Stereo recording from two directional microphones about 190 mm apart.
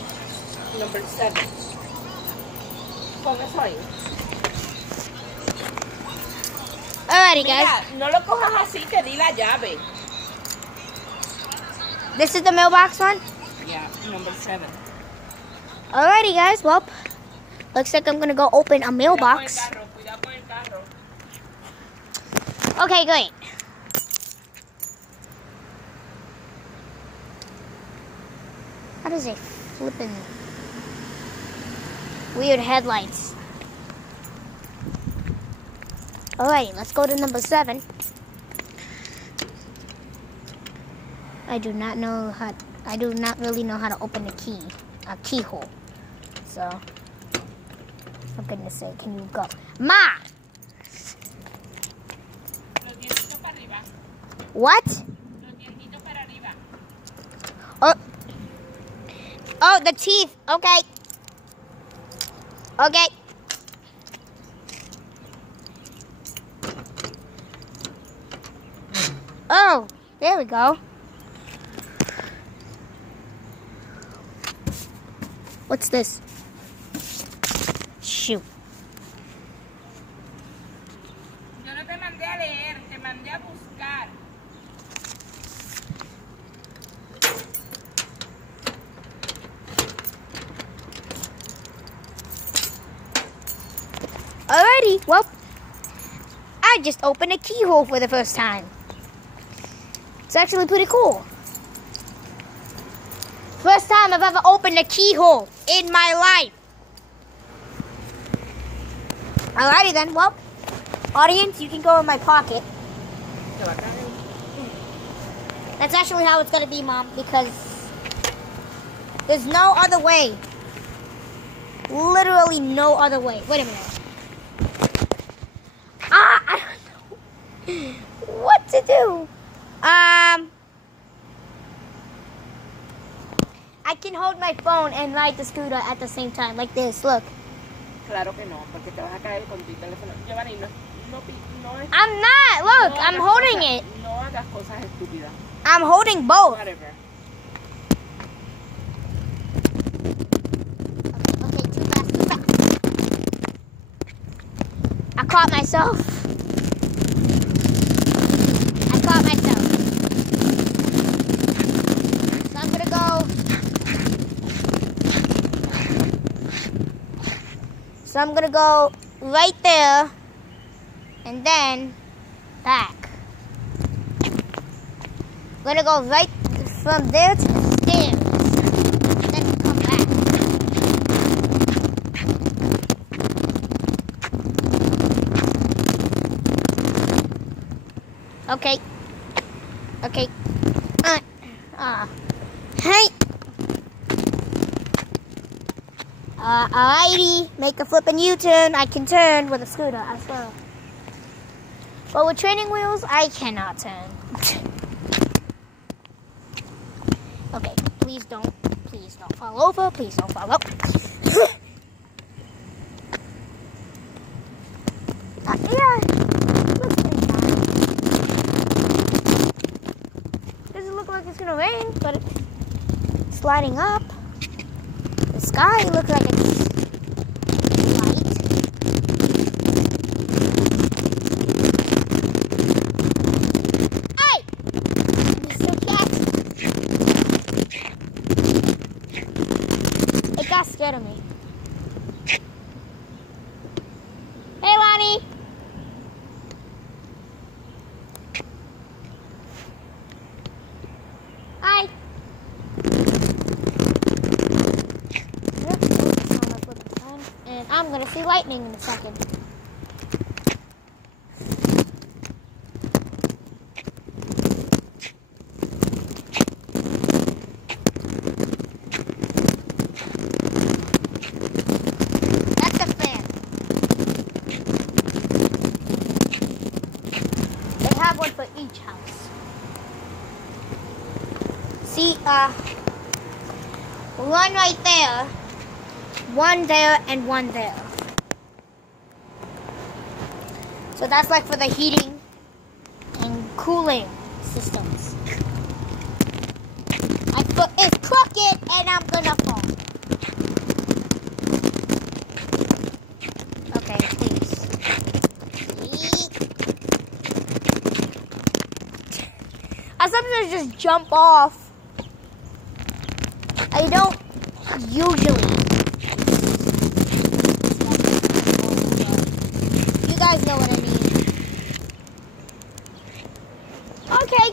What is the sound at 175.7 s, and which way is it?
A child's voice, centre (ahead or behind).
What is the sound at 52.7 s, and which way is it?
Keys jangling, 30° right (ahead or behind).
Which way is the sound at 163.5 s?
20° right (ahead or behind).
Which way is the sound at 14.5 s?
40° left (ahead or behind).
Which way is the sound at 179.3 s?
10° left (ahead or behind).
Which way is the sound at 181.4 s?
10° left (ahead or behind).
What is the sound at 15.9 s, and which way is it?
Speech, centre (ahead or behind).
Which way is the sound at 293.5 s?
15° left (ahead or behind).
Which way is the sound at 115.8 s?
40° left (ahead or behind).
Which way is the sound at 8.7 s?
40° left (ahead or behind).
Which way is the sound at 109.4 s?
10° left (ahead or behind).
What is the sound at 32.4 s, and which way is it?
Speech, centre (ahead or behind).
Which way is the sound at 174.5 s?
20° right (ahead or behind).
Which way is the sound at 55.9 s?
35° right (ahead or behind).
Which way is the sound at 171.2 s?
Centre (ahead or behind).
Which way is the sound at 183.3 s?
10° left (ahead or behind).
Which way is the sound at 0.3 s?
50° left (ahead or behind).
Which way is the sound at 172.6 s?
Centre (ahead or behind).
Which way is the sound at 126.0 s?
5° right (ahead or behind).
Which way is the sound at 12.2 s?
Centre (ahead or behind).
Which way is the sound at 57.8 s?
5° left (ahead or behind).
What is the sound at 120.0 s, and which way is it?
Speech, 40° left (ahead or behind).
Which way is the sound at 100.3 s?
15° left (ahead or behind).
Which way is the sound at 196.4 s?
20° left (ahead or behind).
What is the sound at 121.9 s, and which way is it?
Speech, 20° left (ahead or behind).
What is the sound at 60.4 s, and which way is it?
Speech, 10° left (ahead or behind).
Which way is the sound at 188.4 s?
5° left (ahead or behind).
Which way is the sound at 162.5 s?
5° left (ahead or behind).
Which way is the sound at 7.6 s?
15° left (ahead or behind).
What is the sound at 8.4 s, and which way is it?
Speech, 20° left (ahead or behind).